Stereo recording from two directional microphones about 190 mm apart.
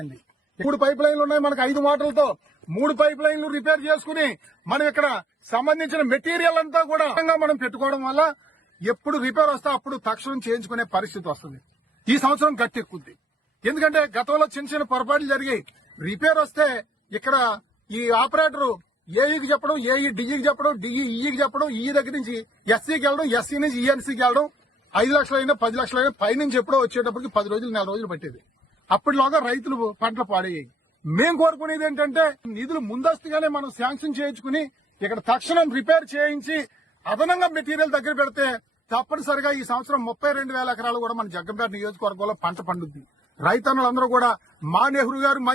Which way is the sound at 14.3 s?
5° right (ahead or behind).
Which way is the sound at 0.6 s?
10° right (ahead or behind).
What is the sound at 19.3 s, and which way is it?
A man's voice, 30° left (ahead or behind).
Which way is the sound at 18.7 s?
10° left (ahead or behind).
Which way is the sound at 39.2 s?
20° left (ahead or behind).